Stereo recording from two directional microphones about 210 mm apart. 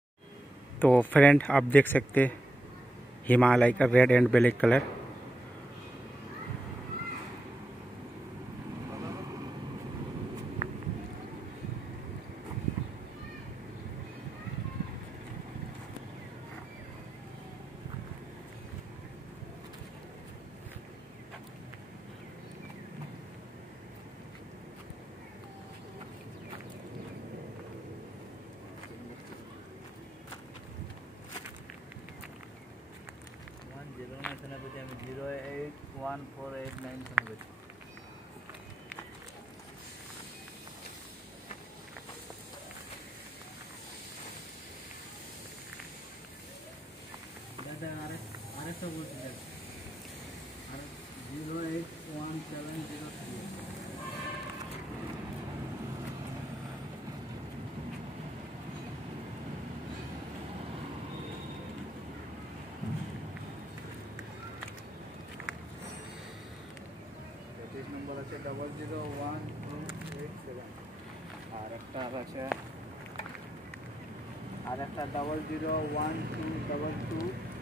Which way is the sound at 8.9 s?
15° right (ahead or behind).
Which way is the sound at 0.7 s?
10° left (ahead or behind).